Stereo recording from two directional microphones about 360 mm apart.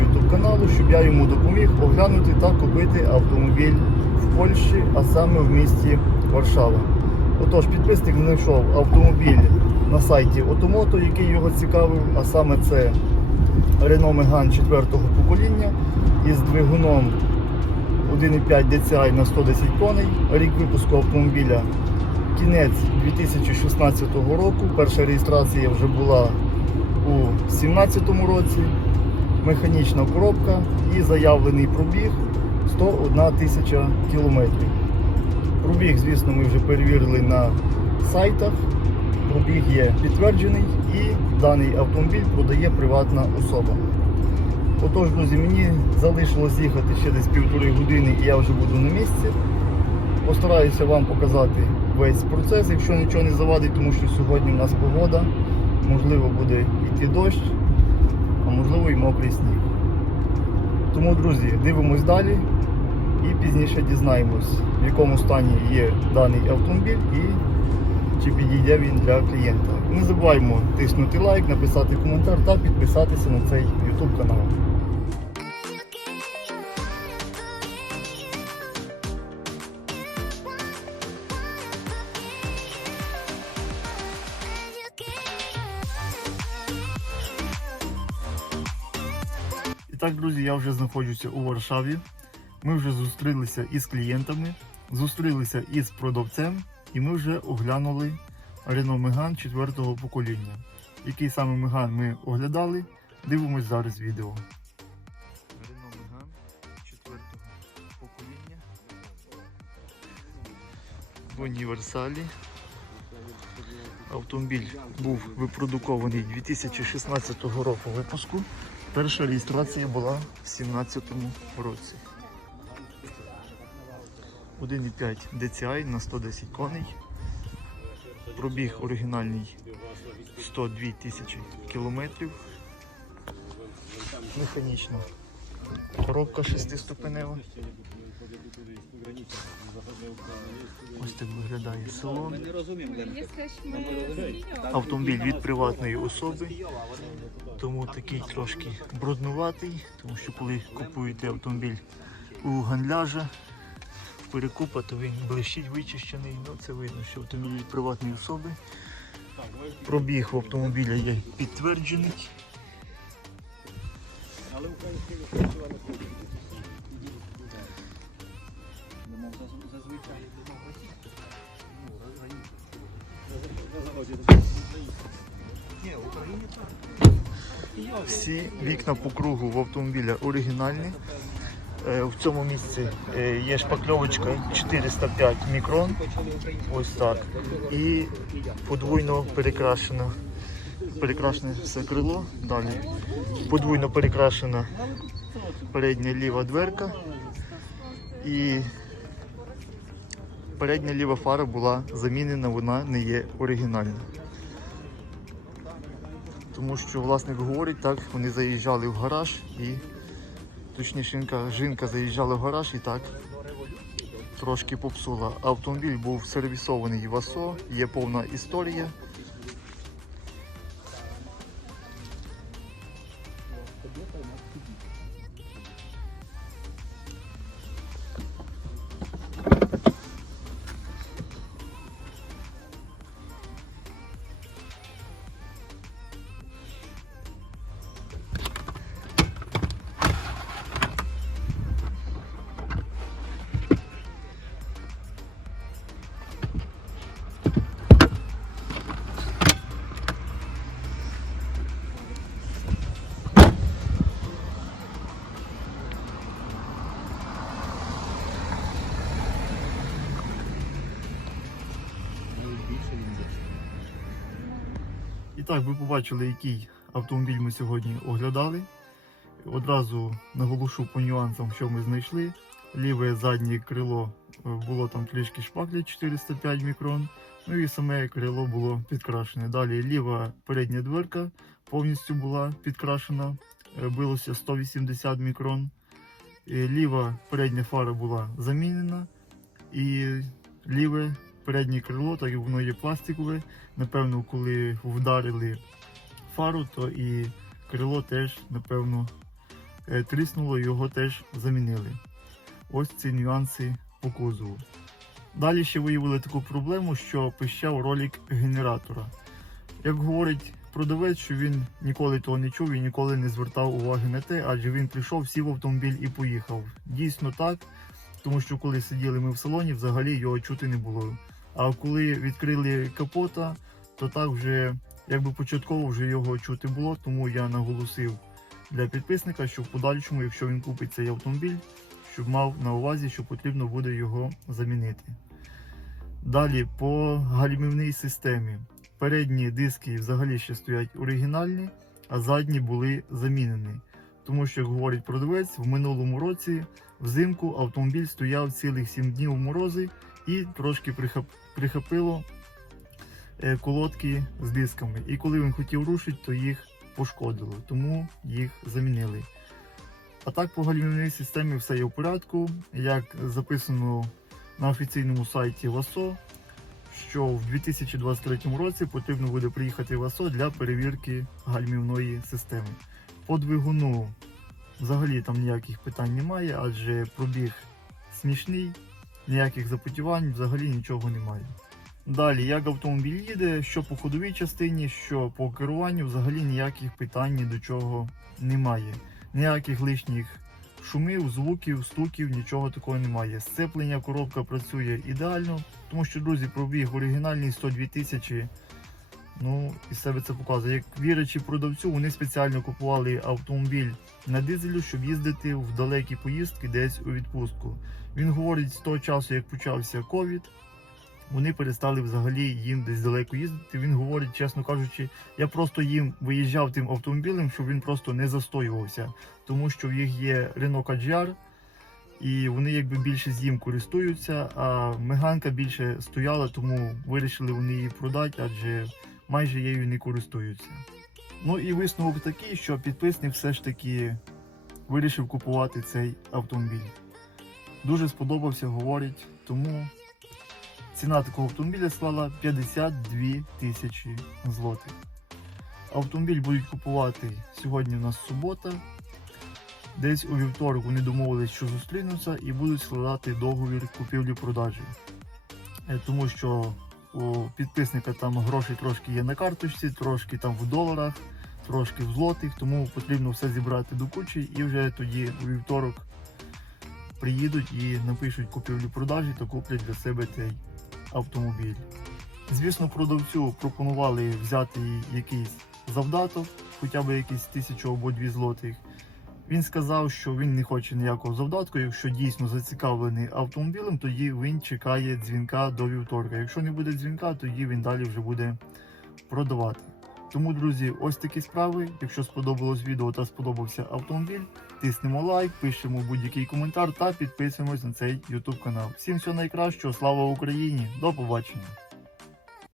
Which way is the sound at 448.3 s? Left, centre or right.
Centre.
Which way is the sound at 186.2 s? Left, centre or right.
Right.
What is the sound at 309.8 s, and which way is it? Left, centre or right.
Speech, centre.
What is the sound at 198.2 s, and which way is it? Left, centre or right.
Speech, centre.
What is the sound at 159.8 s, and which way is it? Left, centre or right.
A man's voice, centre.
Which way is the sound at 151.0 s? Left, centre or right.
Centre.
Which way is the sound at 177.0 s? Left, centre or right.
Centre.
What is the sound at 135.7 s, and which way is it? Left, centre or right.
Speech, centre.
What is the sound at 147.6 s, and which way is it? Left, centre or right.
Speech, centre.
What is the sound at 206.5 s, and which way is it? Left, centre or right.
Speech, centre.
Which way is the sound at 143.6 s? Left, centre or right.
Right.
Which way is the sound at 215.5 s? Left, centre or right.
Centre.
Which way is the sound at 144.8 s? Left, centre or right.
Centre.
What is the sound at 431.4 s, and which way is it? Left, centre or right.
Speech, centre.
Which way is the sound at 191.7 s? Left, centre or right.
Centre.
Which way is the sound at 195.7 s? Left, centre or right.
Centre.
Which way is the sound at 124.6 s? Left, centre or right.
Centre.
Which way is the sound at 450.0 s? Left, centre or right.
Centre.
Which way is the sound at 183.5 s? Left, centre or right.
Centre.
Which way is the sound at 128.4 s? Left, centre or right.
Centre.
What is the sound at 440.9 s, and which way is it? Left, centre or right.
Speech, centre.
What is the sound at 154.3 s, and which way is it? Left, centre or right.
A man's voice, centre.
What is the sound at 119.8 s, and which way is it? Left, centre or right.
Speech, centre.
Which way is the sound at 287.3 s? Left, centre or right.
Centre.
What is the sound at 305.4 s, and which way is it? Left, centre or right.
Speech, centre.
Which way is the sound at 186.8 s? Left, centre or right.
Centre.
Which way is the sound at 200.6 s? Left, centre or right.
Centre.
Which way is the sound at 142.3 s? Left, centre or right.
Right.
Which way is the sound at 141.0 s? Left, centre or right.
Centre.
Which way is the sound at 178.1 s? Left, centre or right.
Centre.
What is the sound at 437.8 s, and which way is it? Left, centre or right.
Speech, centre.